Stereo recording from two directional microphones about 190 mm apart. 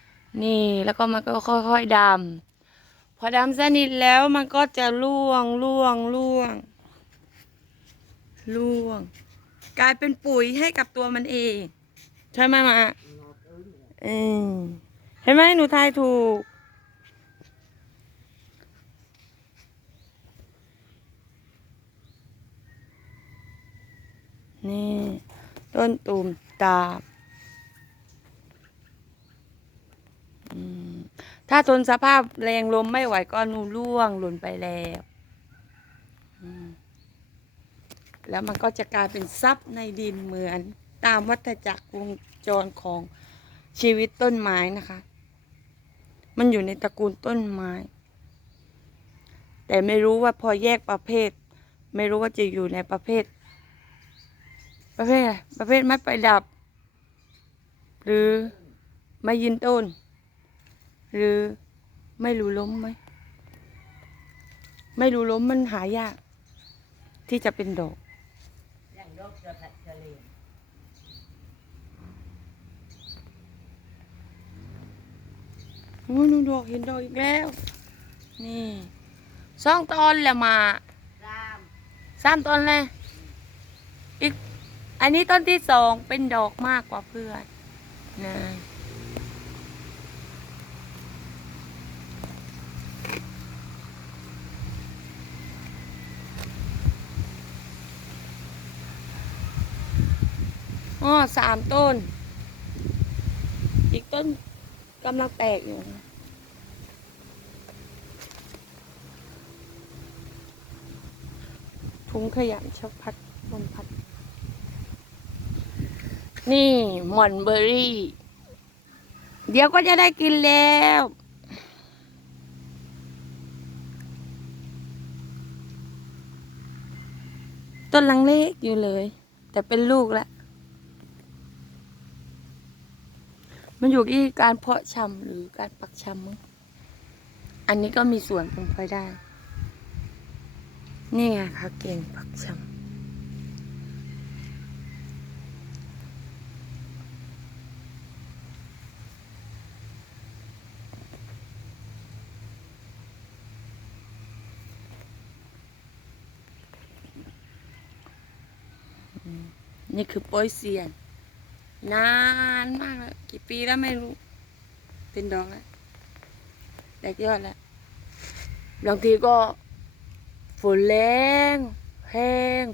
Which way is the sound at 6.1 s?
30° left (ahead or behind).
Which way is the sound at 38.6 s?
30° left (ahead or behind).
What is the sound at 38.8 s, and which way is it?
A woman's voice, 50° left (ahead or behind).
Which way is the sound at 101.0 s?
20° left (ahead or behind).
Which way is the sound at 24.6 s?
10° left (ahead or behind).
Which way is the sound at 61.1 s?
10° left (ahead or behind).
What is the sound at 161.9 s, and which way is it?
Speech, 45° left (ahead or behind).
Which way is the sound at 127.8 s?
5° left (ahead or behind).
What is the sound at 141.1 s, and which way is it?
Speech, centre (ahead or behind).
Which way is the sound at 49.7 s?
5° left (ahead or behind).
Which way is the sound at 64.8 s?
30° left (ahead or behind).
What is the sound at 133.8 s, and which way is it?
Speech, 5° right (ahead or behind).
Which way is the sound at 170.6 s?
15° left (ahead or behind).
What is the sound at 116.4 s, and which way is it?
Speech, centre (ahead or behind).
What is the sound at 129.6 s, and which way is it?
A woman's voice, 25° left (ahead or behind).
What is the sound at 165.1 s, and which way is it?
A woman's voice, 60° left (ahead or behind).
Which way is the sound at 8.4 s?
60° left (ahead or behind).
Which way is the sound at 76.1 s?
20° left (ahead or behind).